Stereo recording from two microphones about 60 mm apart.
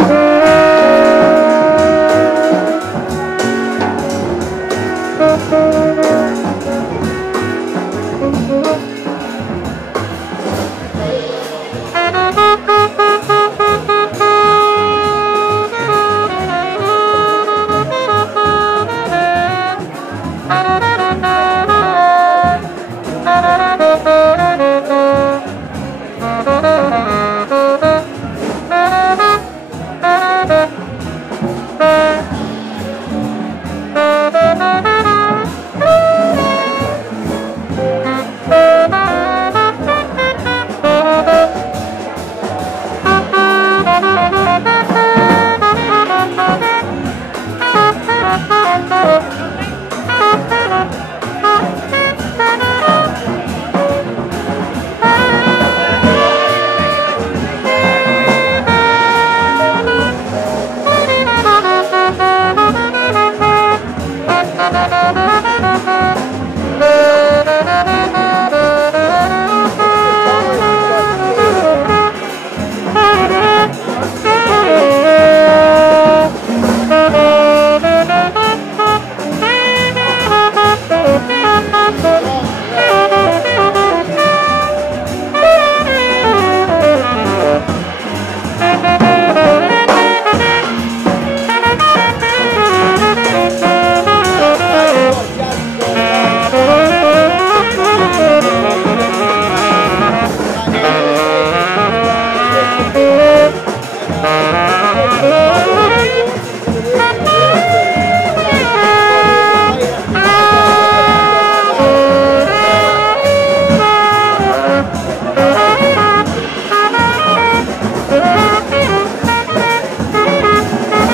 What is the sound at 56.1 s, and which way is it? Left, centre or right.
Music, right.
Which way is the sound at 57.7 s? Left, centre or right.
Right.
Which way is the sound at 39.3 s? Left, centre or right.
Right.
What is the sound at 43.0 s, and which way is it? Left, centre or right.
Music, right.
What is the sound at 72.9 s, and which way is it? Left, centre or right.
Jazz, right.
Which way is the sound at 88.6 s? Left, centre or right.
Right.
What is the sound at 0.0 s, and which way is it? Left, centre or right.
Music, right.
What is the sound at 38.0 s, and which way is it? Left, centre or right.
Music, right.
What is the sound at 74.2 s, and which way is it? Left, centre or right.
Saxophone, right.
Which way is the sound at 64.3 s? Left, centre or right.
Right.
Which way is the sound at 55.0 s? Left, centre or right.
Right.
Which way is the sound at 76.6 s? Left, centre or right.
Right.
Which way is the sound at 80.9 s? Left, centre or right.
Right.